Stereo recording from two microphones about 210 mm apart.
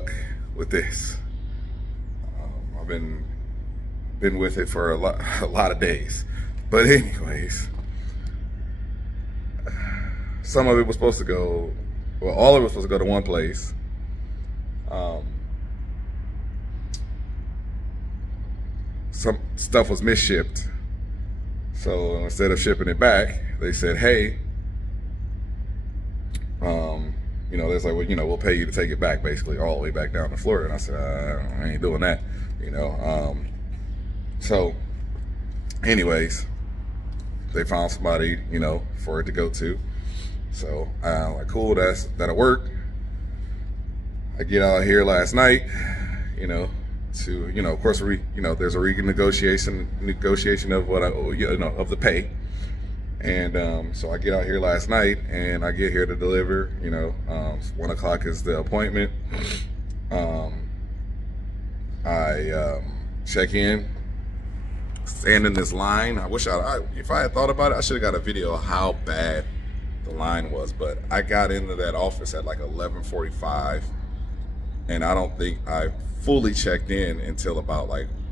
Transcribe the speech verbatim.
with this. Um, I've been been with it for a lot, a lot of days. But anyways, some of it was supposed to go, well, all of it was supposed to go to one place. Um, some stuff was misshipped. So instead of shipping it back, they said, hey, um, you know, there's like, well, you know, we'll pay you to take it back, basically, all the way back down to Florida. And I said, I, I ain't doing that, you know. Um, so anyways, they found somebody, you know, for it to go to. So I'm like, cool, that's, that'll work. I get out here last night, you know, to, you know, of course, re, you know, there's a renegotiation, negotiation of what I, you know, of the pay. And um, so I get out here last night and I get here to deliver, you know, um, one o'clock is the appointment. Um, I um, check in, stand in this line. I wish I, I, if I had thought about it, I should have got a video of how bad the line was, but I got into that office at like eleven forty-five and I don't think I fully checked in until about like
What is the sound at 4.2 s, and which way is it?
Speech, 15° left (ahead or behind).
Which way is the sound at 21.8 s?
15° left (ahead or behind).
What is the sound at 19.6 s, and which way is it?
A man's voice, 10° left (ahead or behind).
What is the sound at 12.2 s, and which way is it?
Speech, 15° left (ahead or behind).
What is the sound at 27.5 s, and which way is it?
A man's voice, 15° left (ahead or behind).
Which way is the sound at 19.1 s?
10° left (ahead or behind).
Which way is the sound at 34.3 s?
20° left (ahead or behind).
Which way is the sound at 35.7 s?
15° left (ahead or behind).